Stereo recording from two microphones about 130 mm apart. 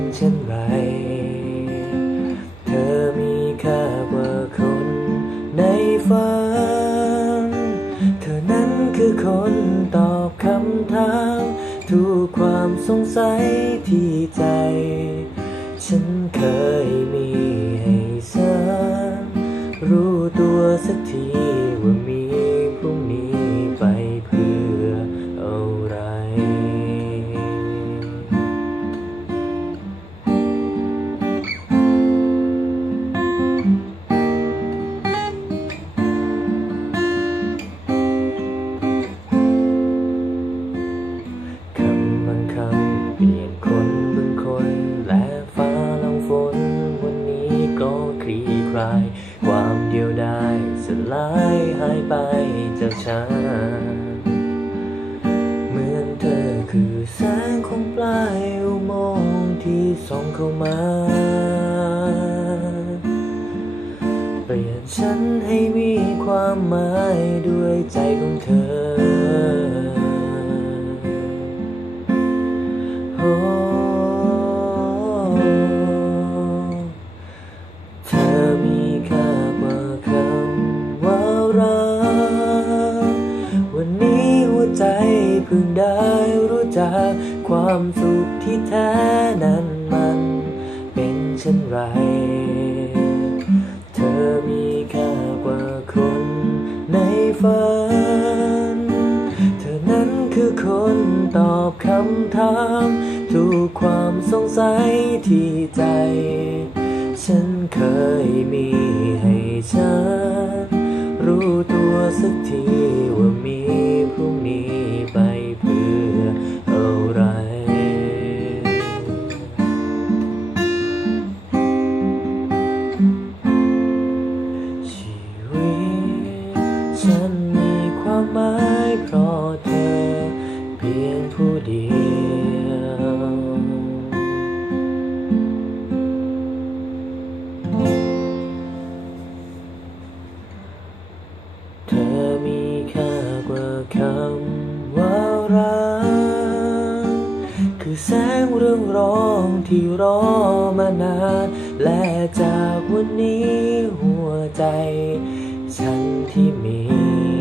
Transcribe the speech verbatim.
เช่นไรเธอมีค่ากว่าคนในฝันเธอนั้นคือคนตอบคำถามทุกความสงสัยที่ใจฉันเคยมีให้ฉันรู้ตัวสักทีว่ามีพรุ่งนี้ไปเพื่ออะไรคำบางคำเปลี่ยนคนบางคนและฟ้าหลังฝนวันนี้ก็คลี่คลายความเดียวดายสลายหายไปจากฉันเหมือนเธอคือแสงของปลายอุโมงค์ที่ส่องเข้ามาเปลี่ยนฉันให้มีความหมายด้วยใจของเธอโอ้เธอมีค่ากว่าคำว่ารักวันนี้หัวใจเพิ่งได้รู้จักความสุขที่แท้นั้นมันเป็นเช่นไรเธอมีค่ากว่าคนในฝันเธอนั้นคือคนตอบคำถามทุกความสงสัยที่ใจฉันเคยมีให้ฉันรู้ตัวสักทีว่ามีพรุ่งนี้ไปเพื่ออะไรชีวิตฉันมีความหมายเพราะเธอเพียงผู้เดียวเธอมีค่ากว่าคำว่ารักคือแสงเรื่องร้องที่รอมานานและจากวันนี้หัวใจฉันที่มี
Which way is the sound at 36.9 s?
20° right (ahead or behind).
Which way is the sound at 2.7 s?
Centre (ahead or behind).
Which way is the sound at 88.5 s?
Centre (ahead or behind).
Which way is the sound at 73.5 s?
10° right (ahead or behind).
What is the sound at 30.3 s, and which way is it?
Music, 20° right (ahead or behind).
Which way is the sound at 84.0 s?
Centre (ahead or behind).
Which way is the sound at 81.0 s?
5° left (ahead or behind).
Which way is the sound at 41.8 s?
15° right (ahead or behind).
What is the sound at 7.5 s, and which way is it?
Music, 25° right (ahead or behind).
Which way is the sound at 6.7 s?
25° left (ahead or behind).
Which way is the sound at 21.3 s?
20° right (ahead or behind).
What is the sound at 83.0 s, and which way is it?
Music, 15° right (ahead or behind).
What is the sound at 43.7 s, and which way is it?
Music, 10° right (ahead or behind).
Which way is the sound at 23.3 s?
20° right (ahead or behind).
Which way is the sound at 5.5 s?
5° left (ahead or behind).